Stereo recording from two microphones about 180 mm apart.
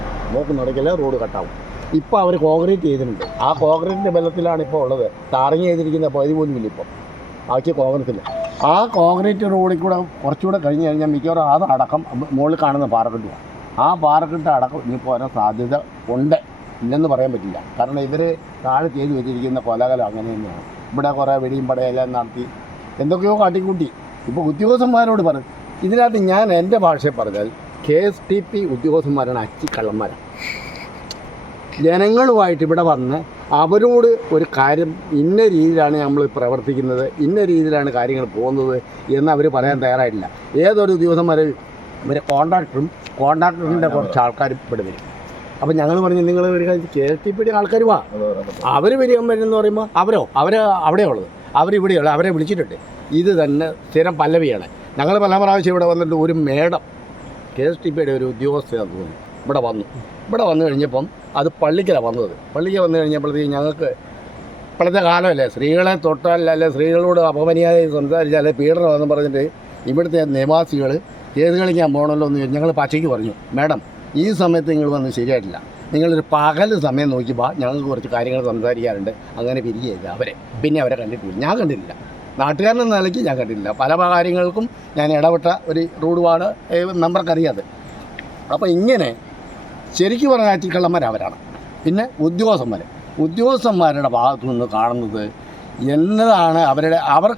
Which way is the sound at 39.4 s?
25° right (ahead or behind).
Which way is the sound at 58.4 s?
Centre (ahead or behind).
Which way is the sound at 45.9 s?
30° right (ahead or behind).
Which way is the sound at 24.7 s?
20° right (ahead or behind).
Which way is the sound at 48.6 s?
5° right (ahead or behind).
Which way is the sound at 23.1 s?
30° right (ahead or behind).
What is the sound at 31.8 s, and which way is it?
Speech, 20° right (ahead or behind).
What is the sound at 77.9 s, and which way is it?
Speech, centre (ahead or behind).